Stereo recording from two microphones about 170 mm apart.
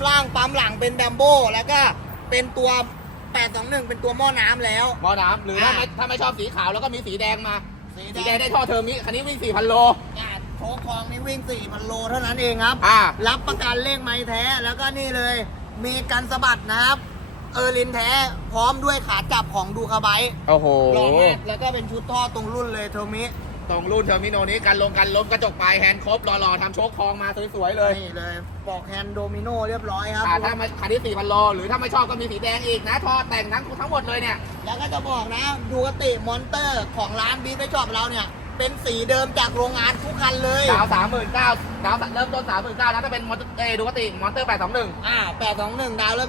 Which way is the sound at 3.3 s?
90° right.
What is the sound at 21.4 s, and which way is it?
Speech, 40° right (ahead or behind).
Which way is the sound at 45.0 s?
35° right (ahead or behind).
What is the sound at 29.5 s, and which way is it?
Speech, 15° right (ahead or behind).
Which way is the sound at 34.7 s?
40° right (ahead or behind).